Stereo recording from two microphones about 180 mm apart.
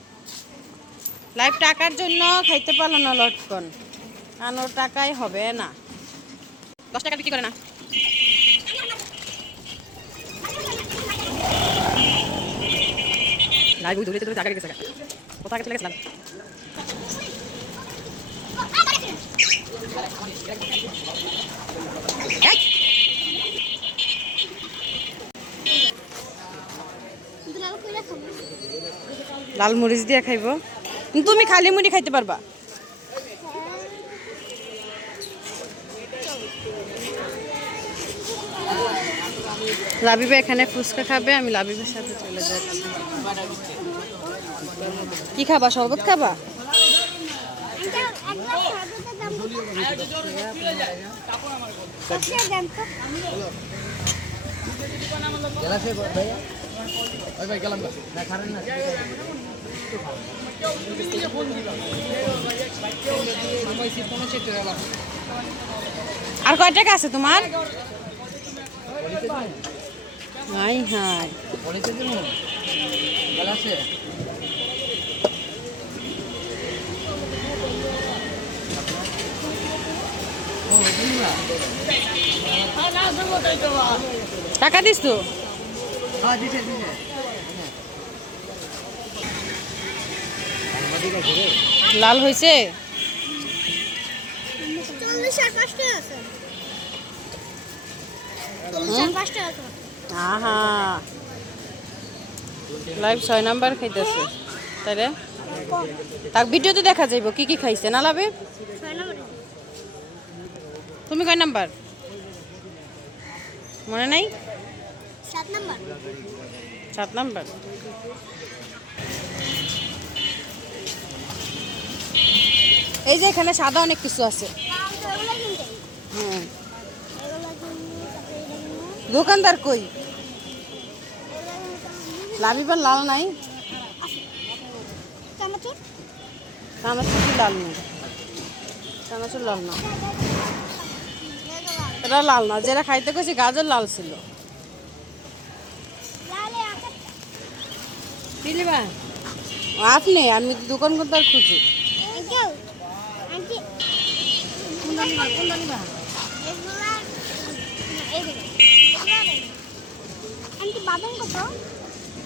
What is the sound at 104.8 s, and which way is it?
Speech, centre (ahead or behind).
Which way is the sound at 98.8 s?
20° right (ahead or behind).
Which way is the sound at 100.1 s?
20° right (ahead or behind).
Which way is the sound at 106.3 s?
Centre (ahead or behind).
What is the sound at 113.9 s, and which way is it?
Speech, 10° right (ahead or behind).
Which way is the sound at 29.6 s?
15° right (ahead or behind).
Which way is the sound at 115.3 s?
30° right (ahead or behind).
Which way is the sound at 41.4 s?
5° left (ahead or behind).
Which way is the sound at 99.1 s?
5° right (ahead or behind).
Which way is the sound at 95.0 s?
55° right (ahead or behind).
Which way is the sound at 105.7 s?
25° left (ahead or behind).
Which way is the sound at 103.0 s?
5° right (ahead or behind).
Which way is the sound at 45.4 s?
35° right (ahead or behind).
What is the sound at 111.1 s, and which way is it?
Speech, 5° right (ahead or behind).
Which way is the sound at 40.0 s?
10° right (ahead or behind).